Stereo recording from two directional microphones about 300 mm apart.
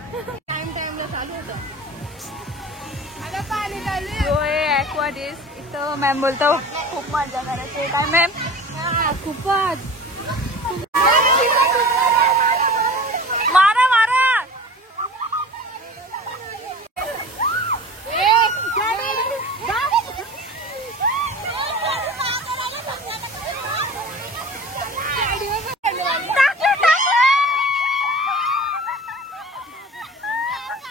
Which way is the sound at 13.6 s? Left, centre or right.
Centre.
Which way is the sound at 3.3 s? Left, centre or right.
Centre.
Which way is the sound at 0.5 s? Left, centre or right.
Right.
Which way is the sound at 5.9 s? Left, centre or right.
Centre.